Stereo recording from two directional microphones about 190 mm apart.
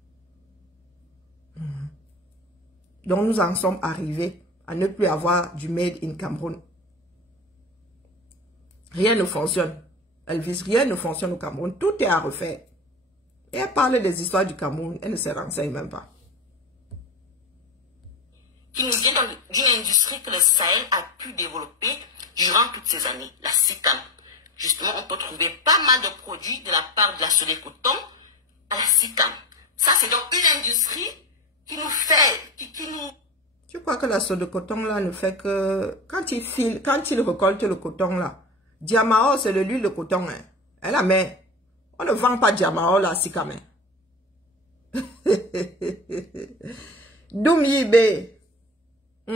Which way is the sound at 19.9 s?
20° right (ahead or behind).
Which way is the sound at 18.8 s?
20° right (ahead or behind).